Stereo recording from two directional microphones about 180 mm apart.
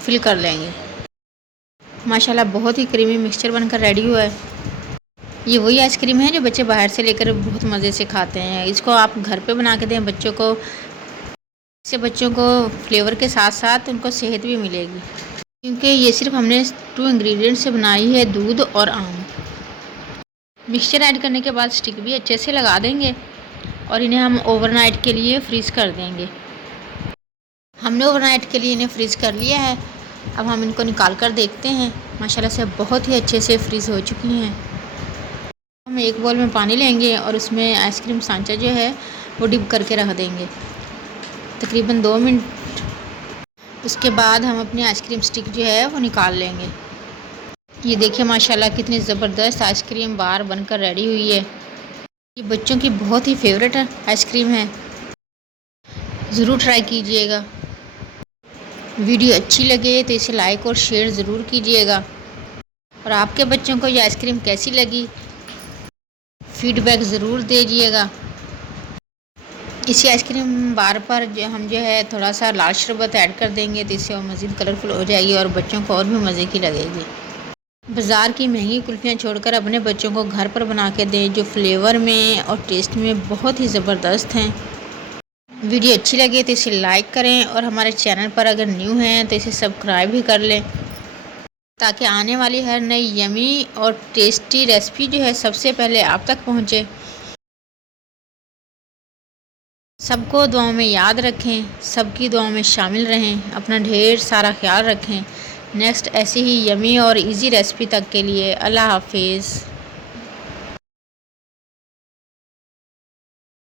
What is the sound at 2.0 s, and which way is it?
A woman's voice, 15° right (ahead or behind).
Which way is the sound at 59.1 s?
15° right (ahead or behind).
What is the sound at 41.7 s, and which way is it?
A woman's voice, 20° right (ahead or behind).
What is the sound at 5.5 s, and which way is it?
A woman's voice, 15° right (ahead or behind).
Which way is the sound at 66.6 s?
20° right (ahead or behind).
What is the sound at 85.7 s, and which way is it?
A woman's voice, 15° right (ahead or behind).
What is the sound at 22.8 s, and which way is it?
A woman's voice, 15° right (ahead or behind).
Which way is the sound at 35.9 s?
15° right (ahead or behind).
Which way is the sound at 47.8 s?
20° right (ahead or behind).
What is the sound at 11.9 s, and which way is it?
A woman's voice, 15° right (ahead or behind).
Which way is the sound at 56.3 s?
20° right (ahead or behind).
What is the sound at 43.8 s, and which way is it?
Speech, 20° right (ahead or behind).